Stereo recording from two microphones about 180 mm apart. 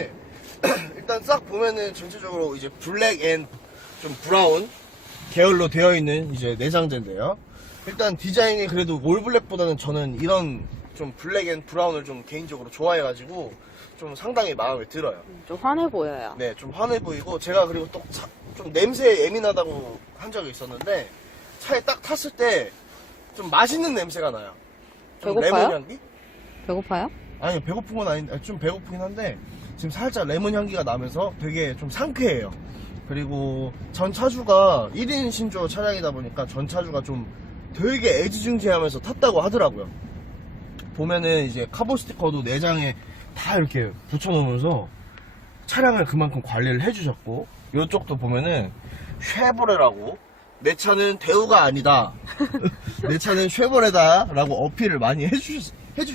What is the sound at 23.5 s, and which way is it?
A man's voice, 15° right (ahead or behind).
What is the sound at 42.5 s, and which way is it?
Speech, 55° right (ahead or behind).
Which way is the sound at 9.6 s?
20° right (ahead or behind).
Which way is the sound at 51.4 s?
25° right (ahead or behind).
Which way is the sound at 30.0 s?
10° right (ahead or behind).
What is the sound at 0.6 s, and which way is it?
Speech, 10° right (ahead or behind).